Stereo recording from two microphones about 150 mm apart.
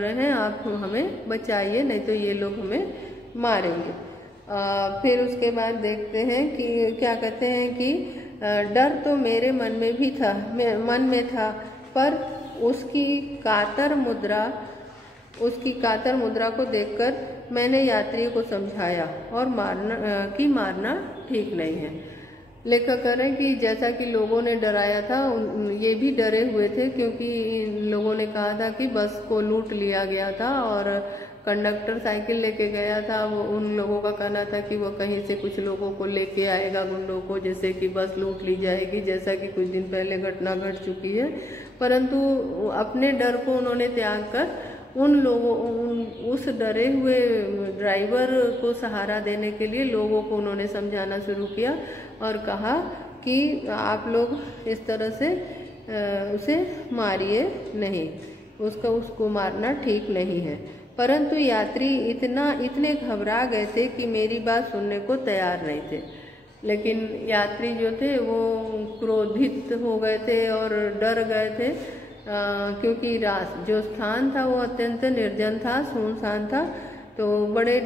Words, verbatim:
हैं, आप हमें बचाइए नहीं तो ये लोग हमें मारेंगे। आ, फिर उसके बाद देखते हैं कि क्या कहते हैं कि डर तो मेरे मन में भी था, मन में था, पर उसकी कातर मुद्रा उसकी कातर मुद्रा को देखकर मैंने यात्रियों को समझाया और मारना कि मारना ठीक नहीं है। लेखक कह रहे हैं कि जैसा कि लोगों ने डराया था, ये भी डरे हुए थे, क्योंकि लोगों ने कहा था कि बस को लूट लिया गया था और कंडक्टर साइकिल लेके गया था। वो उन लोगों का कहना था कि वो कहीं से कुछ लोगों को लेके आएगा, गुंडों को, जैसे कि बस लूट ली जाएगी, जैसा कि कुछ दिन पहले घटना घट चुकी है। परंतु अपने डर को उन्होंने त्याग कर उन लोगों उन, उस डरे हुए ड्राइवर को सहारा देने के लिए लोगों को उन्होंने समझाना शुरू किया और कहा कि आप लोग इस तरह से उसे मारिए नहीं, उसका उसको मारना ठीक नहीं है। परंतु यात्री इतना इतने घबरा गए थे कि मेरी बात सुनने को तैयार नहीं थे। लेकिन यात्री जो थे वो क्रोधित हो गए थे और डर गए थे, आ, क्योंकि रात जो स्थान था वो अत्यंत निर्जन था, सुनसान था, तो बड़े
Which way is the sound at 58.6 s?
15° left (ahead or behind).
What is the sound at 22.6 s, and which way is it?
A woman's voice, 25° left (ahead or behind).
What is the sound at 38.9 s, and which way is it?
A woman's voice, 15° left (ahead or behind).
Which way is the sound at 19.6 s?
15° left (ahead or behind).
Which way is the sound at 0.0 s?
15° left (ahead or behind).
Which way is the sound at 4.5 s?
20° left (ahead or behind).